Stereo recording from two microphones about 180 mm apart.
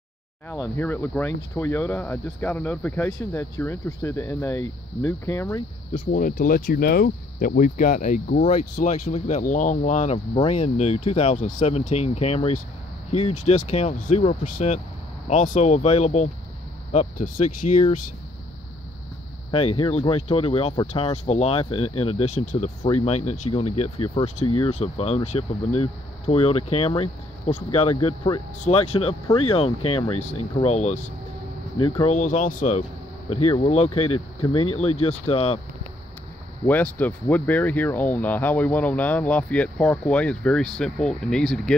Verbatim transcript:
Alan here at LaGrange Toyota. I just got a notification that you're interested in a new Camry. Just wanted to let you know that we've got a great selection. Look at that long line of brand new two thousand seventeen Camrys. Huge discount, zero percent. Also available up to six years. Hey, here at LaGrange Toyota, we offer tires for life in, in addition to the free maintenance you're going to get for your first two years of ownership of a new Toyota Camry. Of course, we've got a good pre selection of pre-owned Camrys and Corollas, new Corollas also. But here, we're located conveniently just uh, west of Woodbury here on uh, Highway one oh nine, Lafayette Parkway. It's very simple and easy to get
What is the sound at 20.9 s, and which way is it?
Speech, 35° left (ahead or behind).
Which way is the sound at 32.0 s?
45° left (ahead or behind).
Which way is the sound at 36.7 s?
10° left (ahead or behind).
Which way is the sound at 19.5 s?
30° left (ahead or behind).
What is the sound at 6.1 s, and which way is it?
Speech, 50° left (ahead or behind).